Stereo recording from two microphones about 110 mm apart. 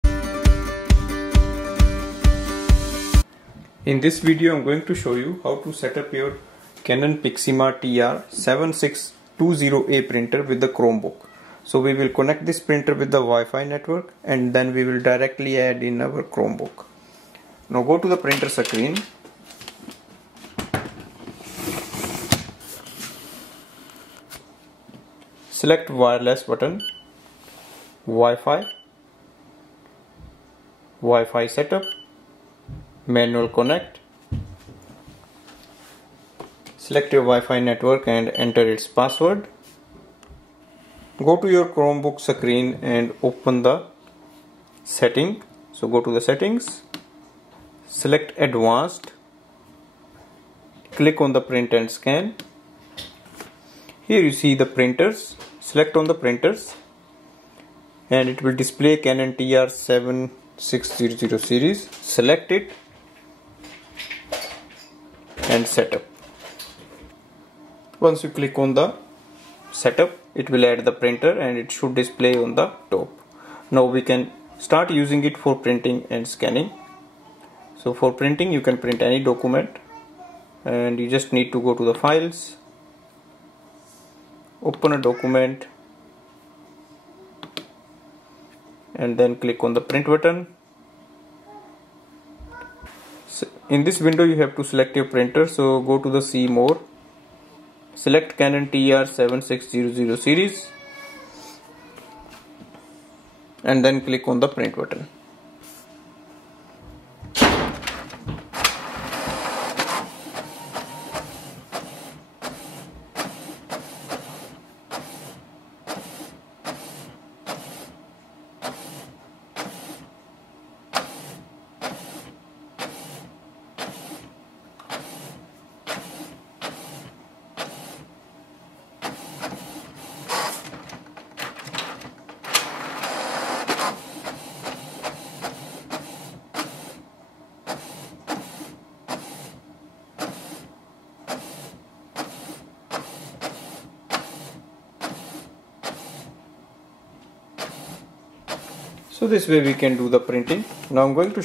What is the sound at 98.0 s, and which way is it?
Speech, 15° left (ahead or behind).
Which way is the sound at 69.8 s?
15° left (ahead or behind).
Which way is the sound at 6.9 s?
40° right (ahead or behind).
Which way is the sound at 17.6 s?
25° right (ahead or behind).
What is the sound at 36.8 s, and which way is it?
Speech, 5° left (ahead or behind).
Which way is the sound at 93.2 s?
15° left (ahead or behind).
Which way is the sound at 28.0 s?
15° left (ahead or behind).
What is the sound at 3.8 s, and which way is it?
Speech, 5° left (ahead or behind).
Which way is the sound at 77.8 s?
15° left (ahead or behind).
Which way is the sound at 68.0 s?
5° left (ahead or behind).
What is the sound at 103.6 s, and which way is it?
Speech, 5° left (ahead or behind).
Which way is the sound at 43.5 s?
10° left (ahead or behind).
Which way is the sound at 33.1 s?
15° left (ahead or behind).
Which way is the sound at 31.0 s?
15° left (ahead or behind).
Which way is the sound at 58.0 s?
15° left (ahead or behind).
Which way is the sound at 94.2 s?
20° left (ahead or behind).